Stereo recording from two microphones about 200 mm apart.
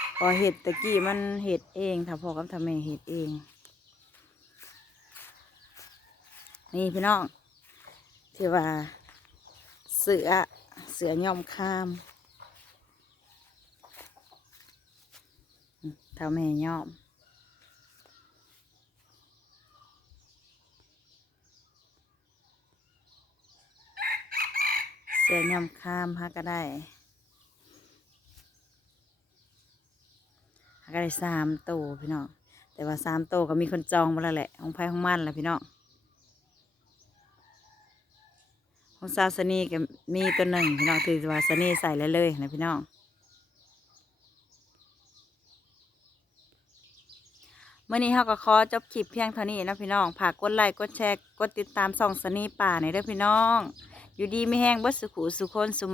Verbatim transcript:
พอเห็ดตะกี้มันเห็ดเองถ้าพ่อกับทำแม่เห็ดเองนี่พี่น้องที่ว่าเสือเสือย่อมข้ามเท่าแม่ย่อมเสือย่อมข้ามฮะก็ได้ฮะก็ได้สามโตพี่น้องแต่ว่าสามโตก็มีคนจองมาแล้วแหละของไผ่ของมันแหละพี่น้องของซาสนีก็มีตัวหนึ่งพี่น้องถือว่าซาสนีใส่เลยเลยนะพี่น้องเมื่อนี้เขาก็ขอจบคลิปเพียงเท่านี้นะพี่น้องฝากกดไลค์กดแชร์กดติดตามส่องซาสนีป่าในเด้อพี่น้องอยู่ดีไม่แห้งบัดสุขุสุคนสุ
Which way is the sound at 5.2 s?
10° left (ahead or behind).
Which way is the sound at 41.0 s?
Centre (ahead or behind).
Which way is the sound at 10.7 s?
20° left (ahead or behind).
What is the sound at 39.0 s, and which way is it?
Speech, centre (ahead or behind).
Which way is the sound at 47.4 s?
5° left (ahead or behind).